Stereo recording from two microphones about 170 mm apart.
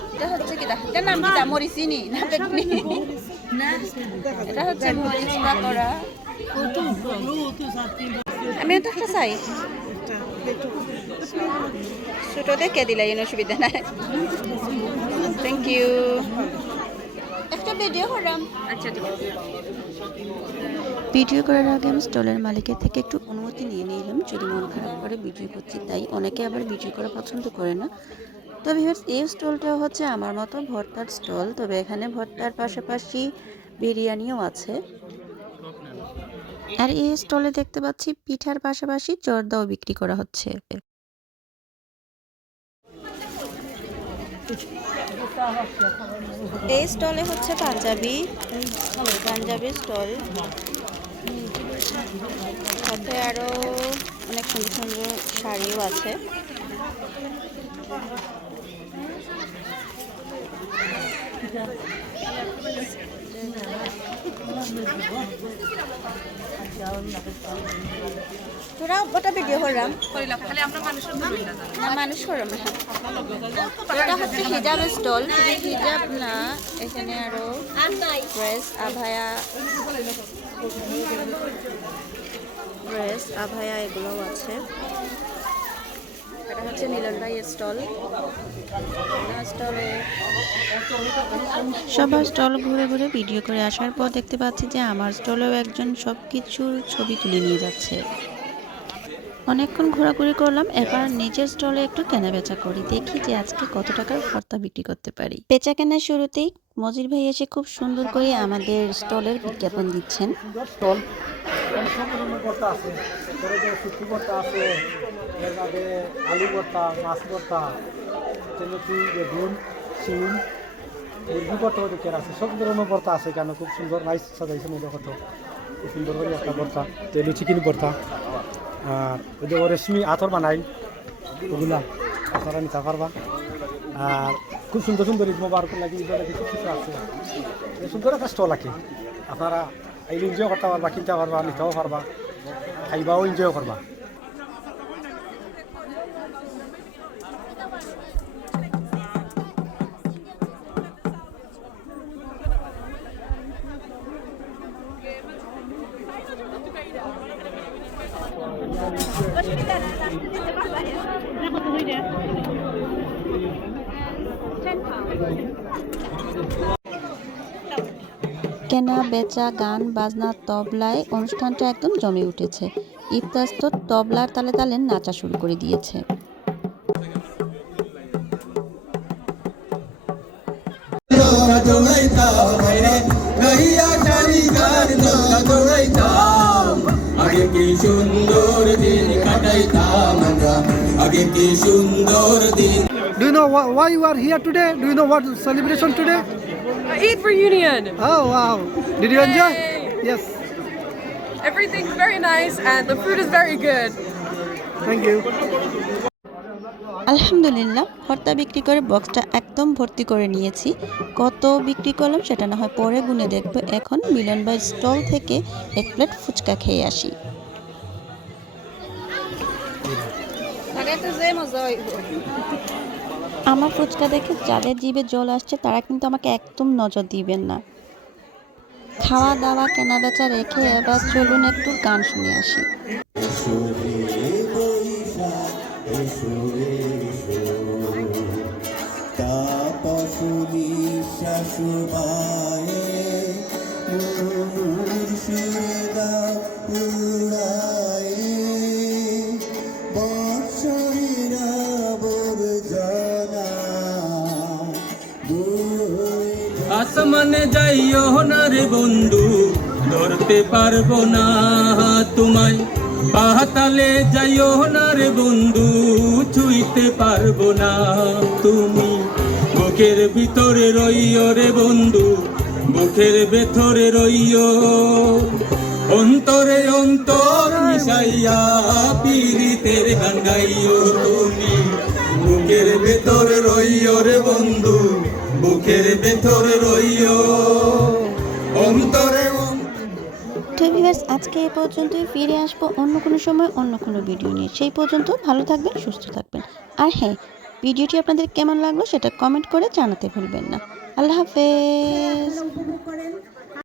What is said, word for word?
এটা হচ্ছে কি এটার নাম কি মরিচিনি না বেগুনি না এটা হচ্ছে মরিচ পাকোড়া আমি তো একটা চাই ছোটো দেখে দিলে কোনো অসুবিধা নাই থ্যাংক ইউ একটা ভিডিও করলাম আচ্ছা ঠিক আছে ভিডিও করার আগে আমি স্টলের মালিকের থেকে একটু অনুমতি নিয়ে নিলাম যদি মন খারাপ করে ভিডিও করছি তাই অনেকে আবার ভিডিও করা পছন্দ করে না তবে এই স্টলটাও হচ্ছে আমার মতো ভর্তার স্টল তবে এখানে ভর্তার পাশাপাশি বিরিয়ানিও আছে আর এই স্টলে দেখতে পাচ্ছি পিঠার পাশাপাশি জর্দাও বিক্রি করা হচ্ছে এই স্টলে হচ্ছে পাঞ্জাবি পাঞ্জাবি স্টল সাথে আরো অনেক সুন্দর সুন্দর শাড়িও আছে তোরা ওটা ভিডিও করলাম না মানুষ করলাম এটা হচ্ছে হিজাব স্টল হিজাব না এখানে আরো ড্রেস আভায়া ড্রেস আভায়া এগুলোও আছে এটা হচ্ছে মিলন ভাই স্টল স্টলে সবার স্টল ঘুরে ঘুরে ভিডিও করে আসার পর দেখতে পাচ্ছি যে আমার স্টলেও একজন সব কিছুর ছবি তুলে নিয়ে যাচ্ছে অনেকক্ষণ ঘোরাঘুরি করলাম এবার নিজের স্টলে একটু কেনা বেচা করি দেখি যে আজকে কত টাকার ভর্তা বিক্রি করতে পারি বেচা কেনার শুরুতেই মজির ভাই এসে খুব সুন্দর করে আমাদের স্টলের বিজ্ঞাপন দিচ্ছেন আলু ভর্তা মাছ ভর্তা বেগুন শিম মুরগি ভর্তাও দেখে আছে সব ধরনের ভর্তা আছে কেন খুব সুন্দর রাইস সাজাইছে মজা কত খুব সুন্দর করে একটা ভর্তা তেলু চিকেন ভর্তা আর ওই রেশমি আতর বানাই ওগুলা আপনারা নিতে পারবা আর খুব সুন্দর সুন্দর ঈদ মোবারক লাগে ঈদ লাগে কিছু কিছু আছে সুন্দর একটা স্টল আছে আপনারা আইলে এনজয় করতে পারবা কিনতে পারবা নিতেও পারবা খাইবাও এনজয় করবা কেনা বেচা গান বাজনা তবলায় অনুষ্ঠানটা একদম জমে উঠেছে। ইফতাস তো তবলার তালে তালে নাচা শুরু করে দিয়েছে। আগে কি সুন্দর দিন কাটাইতাম আমরা, আগে কি সুন্দর দিন। Do you know why you are here today? Do you know what celebration today? Eid reunion. Oh wow! Did you Yay. enjoy? Yes. Everything's very nice and the food is very good. Thank you. আলহামদুলিল্লাহ, ভর্তা বিক্রি করে বক্সটা একদম ভর্তি করে নিয়েছি। কত বিক্রি করলাম সেটা না হয় পরে গুনে দেখবো। এখন মিলন ভাই স্টল থেকে এক প্লেট ফুচকা খেয়ে আসি। আমার ফুচকা দেখে যাদের জিভে জল আসছে তারা কিন্তু আমাকে একদম নজর দিবেন না। খাওয়া দাওয়া কেনা বেচা রেখে এবার চলুন একটু গান শুনে আসি। আসমানে যাইও না রে বন্ধু, ধরতে পারবো না তোমায়। পাতালে যাইও না রে বন্ধু, ছুঁইতে পারবো না। তুমি বুকের ভিতরে রইও রে বন্ধু, বুকের ভেতরে রইও। অন্তরে অন্তর মিশাইয়া পীড়িতের গান গাইও। তুমি বুকের ভেতরে রইও রে বন্ধু, বুকের ভেতরে রইও। অন্তরে তো ভিউয়ার্স, আজকে এই পর্যন্তই। ফিরে আসবো অন্য কোনো সময় অন্য কোনো ভিডিও নিয়ে। সেই পর্যন্ত ভালো থাকবেন, সুস্থ থাকবেন। আর হ্যাঁ, ভিডিওটি আপনাদের কেমন লাগলো সেটা কমেন্ট করে জানাতে ভুলবেন না। আল্লাহ হাফেজ।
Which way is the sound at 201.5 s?
Centre (ahead or behind).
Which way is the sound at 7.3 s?
45° left (ahead or behind).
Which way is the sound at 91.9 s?
40° right (ahead or behind).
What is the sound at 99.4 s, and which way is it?
Speech, 40° right (ahead or behind).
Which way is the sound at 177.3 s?
45° left (ahead or behind).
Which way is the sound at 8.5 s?
5° right (ahead or behind).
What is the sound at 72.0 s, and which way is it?
Speech, 5° left (ahead or behind).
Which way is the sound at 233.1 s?
25° left (ahead or behind).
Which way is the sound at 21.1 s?
45° right (ahead or behind).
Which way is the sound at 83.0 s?
10° left (ahead or behind).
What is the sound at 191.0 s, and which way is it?
Music, 15° right (ahead or behind).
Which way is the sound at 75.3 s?
50° left (ahead or behind).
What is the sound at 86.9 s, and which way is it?
Speech, 10° left (ahead or behind).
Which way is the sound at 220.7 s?
Centre (ahead or behind).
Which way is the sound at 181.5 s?
20° right (ahead or behind).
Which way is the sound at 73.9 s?
5° left (ahead or behind).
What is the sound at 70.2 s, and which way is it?
Speech, centre (ahead or behind).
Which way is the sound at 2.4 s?
5° right (ahead or behind).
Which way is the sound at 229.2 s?
30° right (ahead or behind).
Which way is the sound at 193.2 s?
5° right (ahead or behind).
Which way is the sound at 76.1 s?
Centre (ahead or behind).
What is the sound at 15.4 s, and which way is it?
A woman's voice, centre (ahead or behind).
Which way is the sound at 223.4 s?
35° right (ahead or behind).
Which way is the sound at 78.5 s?
5° left (ahead or behind).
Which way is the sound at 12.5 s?
Centre (ahead or behind).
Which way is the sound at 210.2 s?
35° right (ahead or behind).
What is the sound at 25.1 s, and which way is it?
A woman's voice, 25° right (ahead or behind).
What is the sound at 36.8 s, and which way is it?
Speech, 40° right (ahead or behind).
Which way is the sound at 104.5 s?
40° right (ahead or behind).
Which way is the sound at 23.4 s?
40° right (ahead or behind).